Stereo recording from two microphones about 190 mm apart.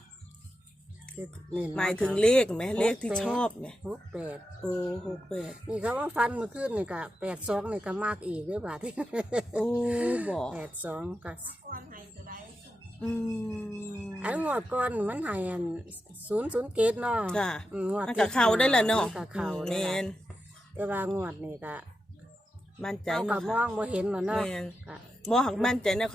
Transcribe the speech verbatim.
หมายถึงเลขไหมเลขที่ชอบไหมหกแปดโอ้หกแปดนี่เขาว่าฟันเมื่อคืนนี่ก็แปดสองนี่ก็มากอีกด้วยป่ะที่โอ้บอกแปดสองก็อืมไอ้งวดก้อนมันหายศูนย์ศูนย์เกตเนาะจ้ะงวดกับเขาได้แหละเนาะกับเขาเน้นแต่ว่างวดนี่ก็มั่นใจเนาะกับมองบ่เห็นเนาะมองหักมั่นใจเนาะ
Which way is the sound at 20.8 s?
10° right (ahead or behind).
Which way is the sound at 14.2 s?
10° right (ahead or behind).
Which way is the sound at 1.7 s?
5° left (ahead or behind).